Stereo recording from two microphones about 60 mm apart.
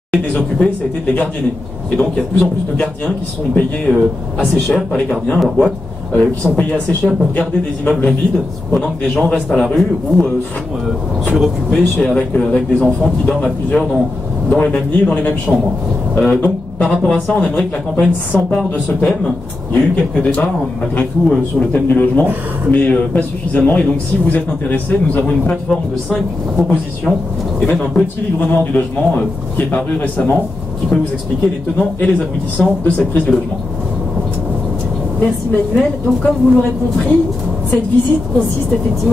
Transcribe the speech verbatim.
de les occuper, ça a été de les gardionner. Et donc il y a de plus en plus de gardiens qui sont payés euh, assez cher, pas les gardiens, leur boîte, euh, qui sont payés assez cher pour garder des immeubles vides pendant que des gens restent à la rue ou euh, sont euh, suroccupés chez, avec, euh, avec des enfants qui dorment à plusieurs dans, dans les mêmes lits ou dans les mêmes chambres. Euh, donc par rapport à ça, on aimerait que la campagne s'empare de ce thème. Il y a eu quelques débats, hein, malgré tout, euh, sur le thème du logement, mais euh, pas suffisamment. Et donc si vous êtes intéressés, nous avons une plateforme de cinq propositions et même un petit livre noir du logement euh, qui est paru récemment, qui peut vous expliquer les tenants et les aboutissants de cette crise du logement. Merci Manuel. Donc comme vous l'aurez compris, cette visite consiste effectivement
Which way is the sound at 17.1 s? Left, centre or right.
Left.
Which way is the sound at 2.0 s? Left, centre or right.
Centre.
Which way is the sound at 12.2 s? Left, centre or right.
Centre.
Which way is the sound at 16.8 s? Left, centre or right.
Centre.